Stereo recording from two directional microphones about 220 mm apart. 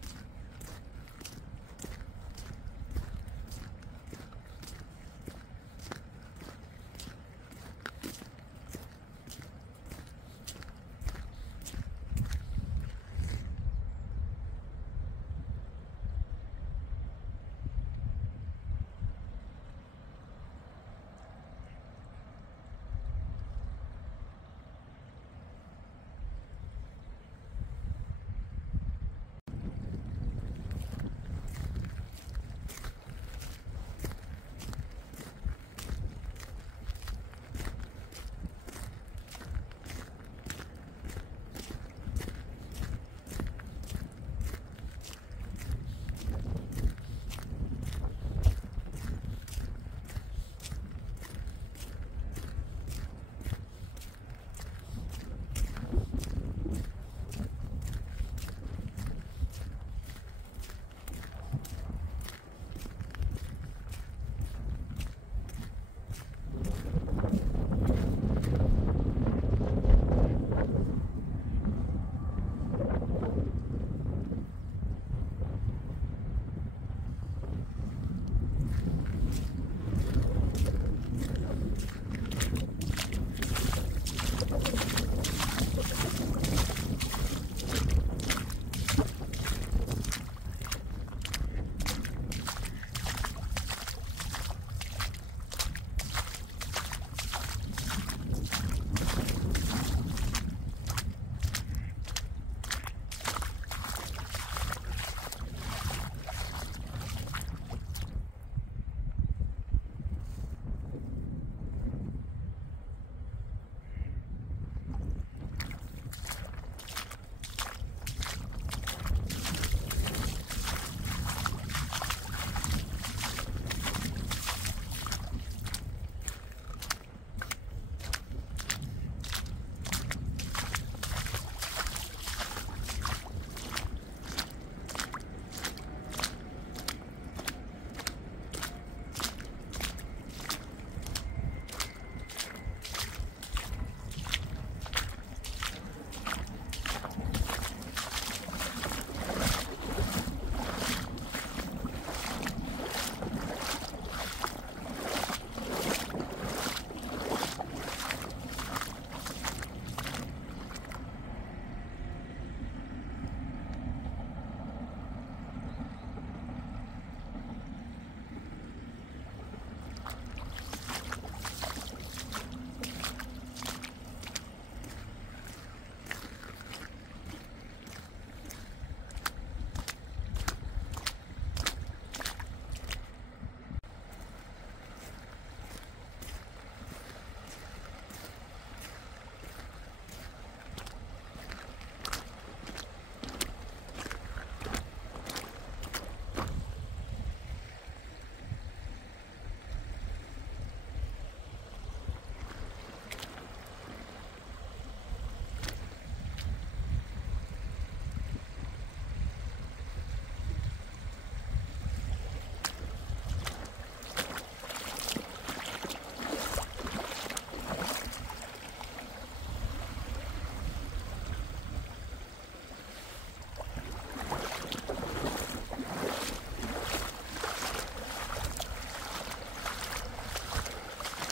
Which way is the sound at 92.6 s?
Centre (ahead or behind).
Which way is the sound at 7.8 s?
Centre (ahead or behind).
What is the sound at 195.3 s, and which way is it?
Boat, centre (ahead or behind).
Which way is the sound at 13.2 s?
15° left (ahead or behind).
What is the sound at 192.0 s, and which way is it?
Boat, centre (ahead or behind).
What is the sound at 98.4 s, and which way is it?
Boat, 5° right (ahead or behind).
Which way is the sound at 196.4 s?
5° right (ahead or behind).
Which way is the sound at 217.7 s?
15° left (ahead or behind).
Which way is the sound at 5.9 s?
5° right (ahead or behind).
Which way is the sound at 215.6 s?
5° right (ahead or behind).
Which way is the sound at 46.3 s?
Centre (ahead or behind).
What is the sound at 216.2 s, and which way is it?
Boat, 10° left (ahead or behind).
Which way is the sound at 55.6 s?
Centre (ahead or behind).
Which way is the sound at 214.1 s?
5° right (ahead or behind).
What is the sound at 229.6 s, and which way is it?
Boat, 5° left (ahead or behind).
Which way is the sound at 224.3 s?
Centre (ahead or behind).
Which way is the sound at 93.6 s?
5° right (ahead or behind).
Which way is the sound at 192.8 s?
Centre (ahead or behind).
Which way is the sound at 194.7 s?
5° left (ahead or behind).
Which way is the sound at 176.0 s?
Centre (ahead or behind).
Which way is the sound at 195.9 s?
10° left (ahead or behind).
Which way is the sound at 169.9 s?
15° right (ahead or behind).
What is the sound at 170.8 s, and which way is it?
Boat, 5° right (ahead or behind).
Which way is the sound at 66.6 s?
Centre (ahead or behind).